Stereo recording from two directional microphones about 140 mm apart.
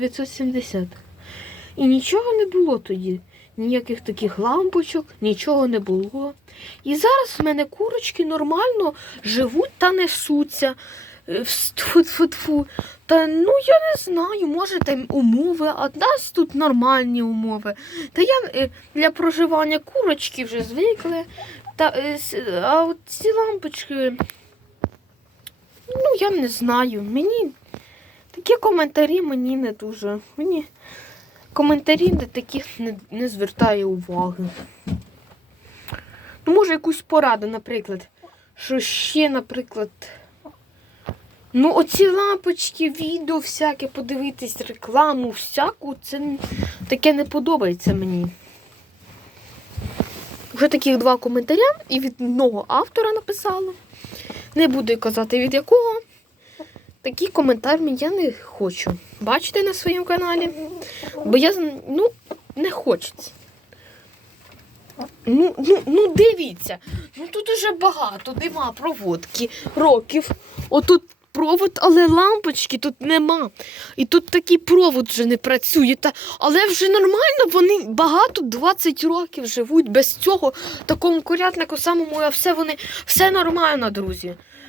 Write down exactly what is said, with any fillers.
дев'ятсот сімдесят. І нічого не було тоді. Ніяких таких лампочок, нічого не було. І зараз в мене курочки нормально живуть та несуться. Тьфу-тьфу-тьфу. Та, ну, я не знаю, може там умови, а в нас тут нормальні умови. Та я для проживання курочки вже звикли. Та, а от ці лампочки, ну, я не знаю. Мені такі коментарі мені не дуже. Мені коментарі на таких не, не звертає уваги. Ну, може, якусь пораду, наприклад. Що ще, наприклад... Ну, оці лампочки, відео всяке, подивитись, рекламу всяку, це таке не подобається мені. Вже таких два коментаря і від одного автора написала. Не буду казати від якого. Такі коментарі я не хочу бачити на своєму каналі. Бо я, ну, не хочеться. Ну, ну, ну дивіться, ну тут уже багато, нема проводки, років. Отут провод, але лампочки тут нема. І тут такий провод вже не працює. Та, але вже нормально, вони багато, двадцять років живуть без цього, такому курятнику самому, а все вони, все нормально, друзі.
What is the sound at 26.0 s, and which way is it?
Speech, 5° left (ahead or behind).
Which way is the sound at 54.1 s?
15° left (ahead or behind).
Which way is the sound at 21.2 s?
5° left (ahead or behind).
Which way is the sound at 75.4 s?
15° right (ahead or behind).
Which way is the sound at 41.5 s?
15° left (ahead or behind).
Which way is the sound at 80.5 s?
30° left (ahead or behind).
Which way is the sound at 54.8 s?
5° left (ahead or behind).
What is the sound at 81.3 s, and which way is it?
Speech, 20° left (ahead or behind).